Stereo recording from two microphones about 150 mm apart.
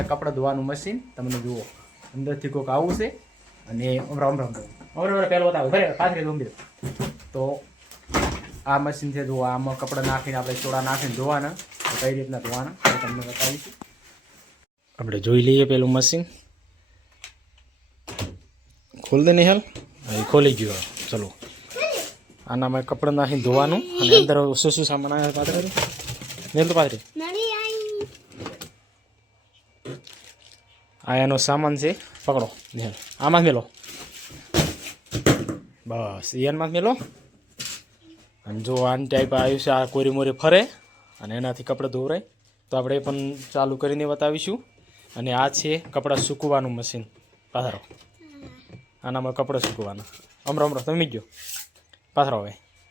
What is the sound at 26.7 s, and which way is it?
Speech, 25° right (ahead or behind).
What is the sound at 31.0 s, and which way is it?
Speech, 20° right (ahead or behind).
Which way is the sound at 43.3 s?
15° left (ahead or behind).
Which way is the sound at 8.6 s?
5° right (ahead or behind).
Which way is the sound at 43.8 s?
5° right (ahead or behind).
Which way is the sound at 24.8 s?
85° right.